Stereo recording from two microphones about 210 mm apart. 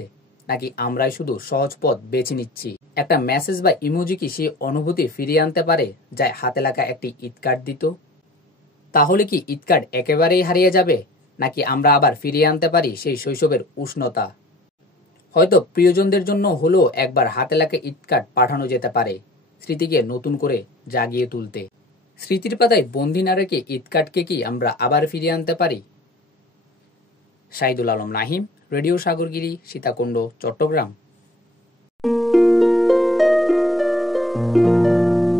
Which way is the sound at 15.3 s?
45° left (ahead or behind).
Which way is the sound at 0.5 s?
45° left (ahead or behind).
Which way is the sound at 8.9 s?
45° left (ahead or behind).